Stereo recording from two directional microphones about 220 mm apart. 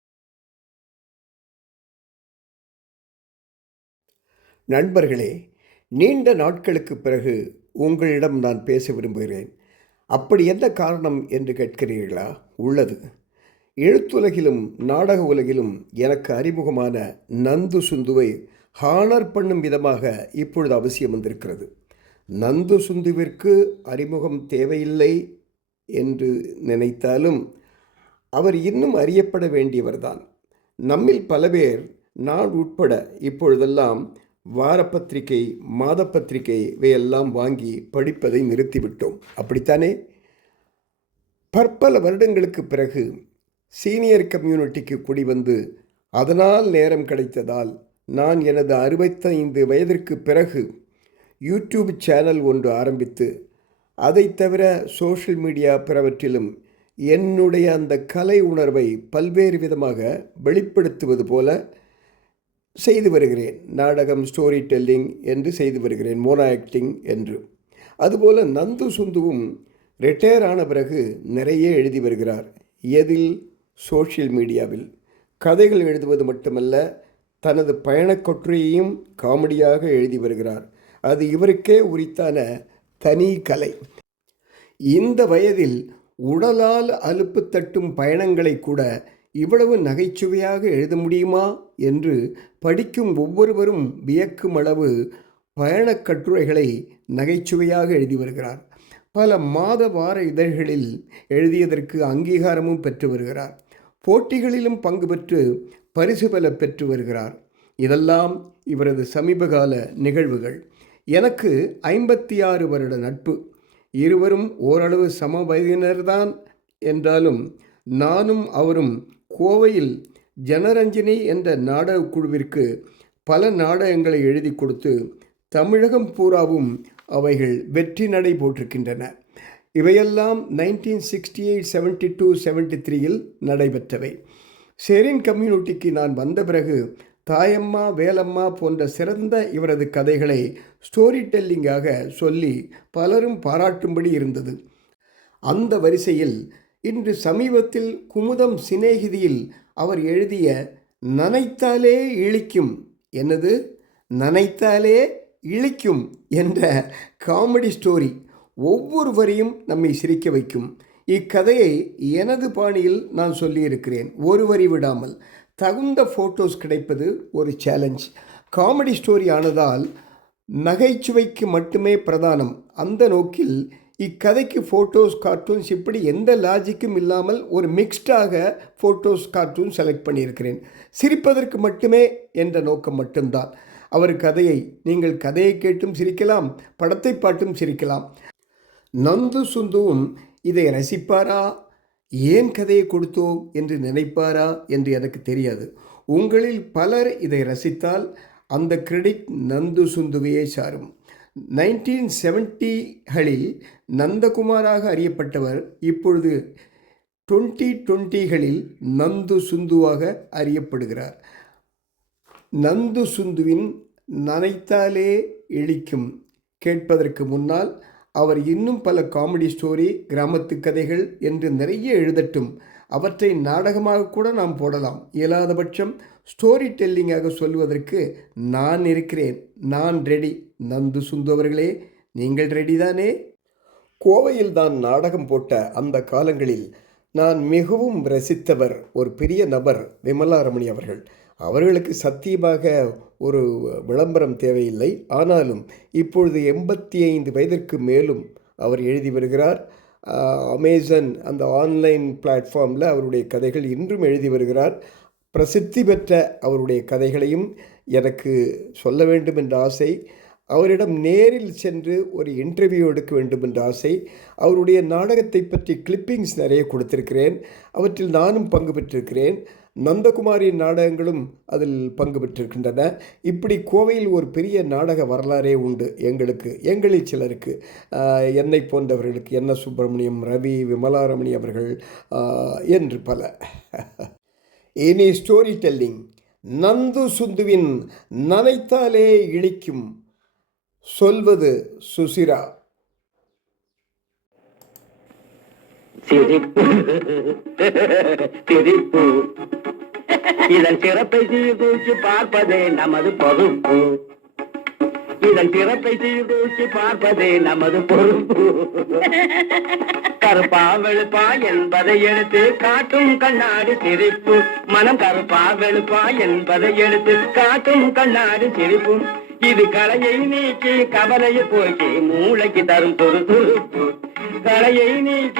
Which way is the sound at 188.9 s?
25° right (ahead or behind).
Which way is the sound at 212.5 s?
35° right (ahead or behind).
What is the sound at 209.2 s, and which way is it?
Speech, 45° right (ahead or behind).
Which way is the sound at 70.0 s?
45° right (ahead or behind).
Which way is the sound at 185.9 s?
35° right (ahead or behind).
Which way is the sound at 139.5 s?
40° right (ahead or behind).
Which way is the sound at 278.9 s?
45° right (ahead or behind).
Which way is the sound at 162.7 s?
40° right (ahead or behind).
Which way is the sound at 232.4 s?
40° right (ahead or behind).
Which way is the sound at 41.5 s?
40° right (ahead or behind).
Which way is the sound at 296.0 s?
40° right (ahead or behind).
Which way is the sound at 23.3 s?
45° right (ahead or behind).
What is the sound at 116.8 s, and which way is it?
A man's voice, 45° right (ahead or behind).